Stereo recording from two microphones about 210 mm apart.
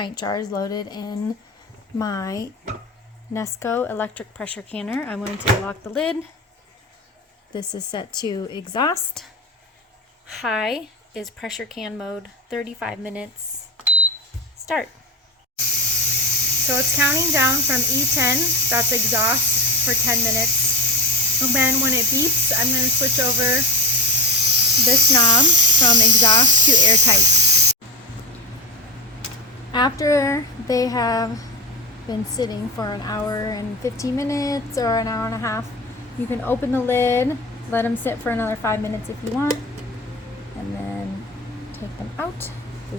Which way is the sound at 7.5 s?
20° left (ahead or behind).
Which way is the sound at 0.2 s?
20° left (ahead or behind).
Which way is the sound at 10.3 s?
Centre (ahead or behind).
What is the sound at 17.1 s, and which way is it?
Speech, 10° right (ahead or behind).